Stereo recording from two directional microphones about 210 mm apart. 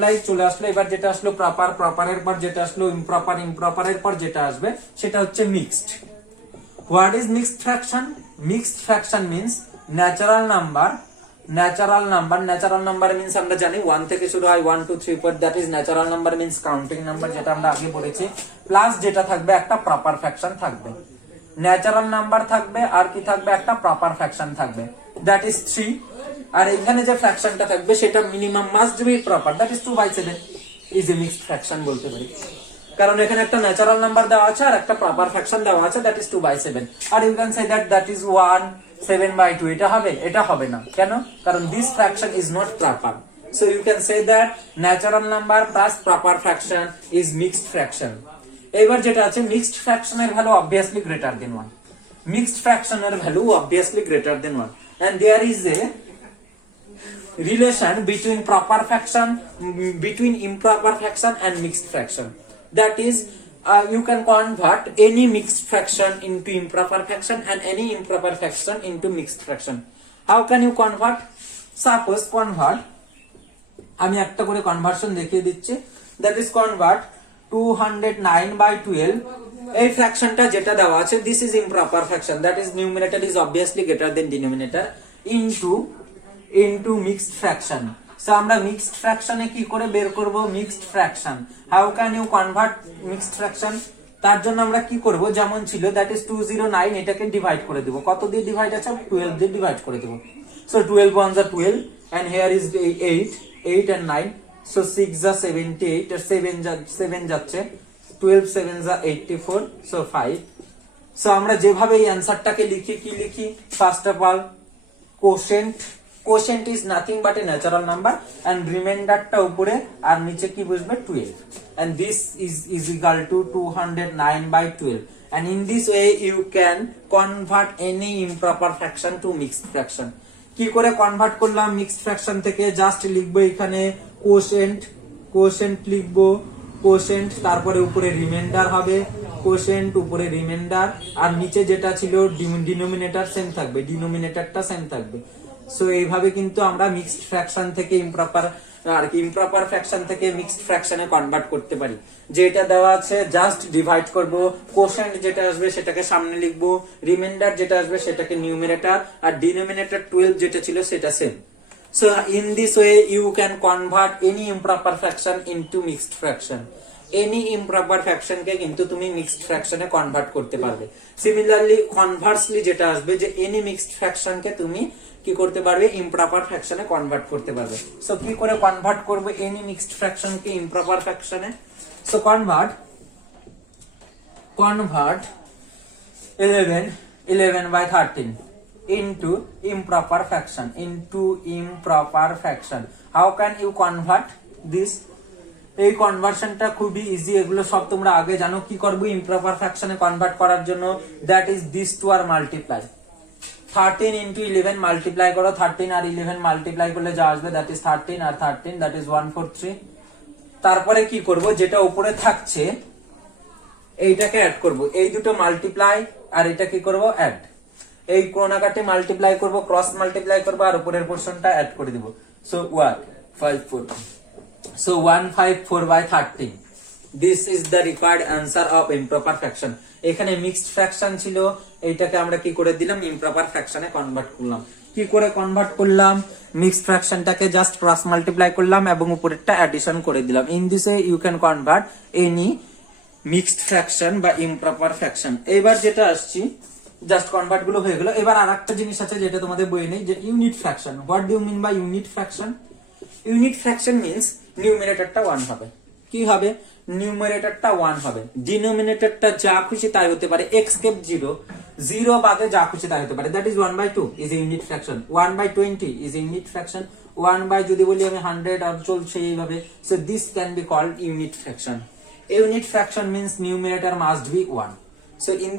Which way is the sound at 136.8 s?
20° left (ahead or behind).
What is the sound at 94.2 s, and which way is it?
Speech, 25° left (ahead or behind).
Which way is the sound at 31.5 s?
20° left (ahead or behind).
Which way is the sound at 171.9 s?
40° left (ahead or behind).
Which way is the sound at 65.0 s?
30° left (ahead or behind).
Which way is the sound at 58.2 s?
15° left (ahead or behind).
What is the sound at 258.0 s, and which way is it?
Speech, 35° left (ahead or behind).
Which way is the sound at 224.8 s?
20° left (ahead or behind).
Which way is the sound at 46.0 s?
30° left (ahead or behind).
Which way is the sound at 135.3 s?
20° left (ahead or behind).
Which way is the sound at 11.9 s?
20° left (ahead or behind).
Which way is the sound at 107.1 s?
5° left (ahead or behind).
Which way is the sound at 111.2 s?
20° left (ahead or behind).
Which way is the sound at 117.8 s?
20° left (ahead or behind).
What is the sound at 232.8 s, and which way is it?
Speech, 50° left (ahead or behind).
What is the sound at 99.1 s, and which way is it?
A man's voice, 20° left (ahead or behind).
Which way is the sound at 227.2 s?
30° left (ahead or behind).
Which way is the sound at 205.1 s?
15° left (ahead or behind).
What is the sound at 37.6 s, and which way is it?
Speech, 5° left (ahead or behind).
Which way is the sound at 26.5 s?
20° left (ahead or behind).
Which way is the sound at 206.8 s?
15° left (ahead or behind).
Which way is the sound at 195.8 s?
15° left (ahead or behind).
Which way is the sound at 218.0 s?
25° left (ahead or behind).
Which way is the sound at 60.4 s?
35° left (ahead or behind).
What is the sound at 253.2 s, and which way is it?
Speech, 35° left (ahead or behind).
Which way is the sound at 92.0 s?
Centre (ahead or behind).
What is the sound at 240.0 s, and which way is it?
Speech, 25° left (ahead or behind).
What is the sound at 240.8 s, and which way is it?
Speech, 10° left (ahead or behind).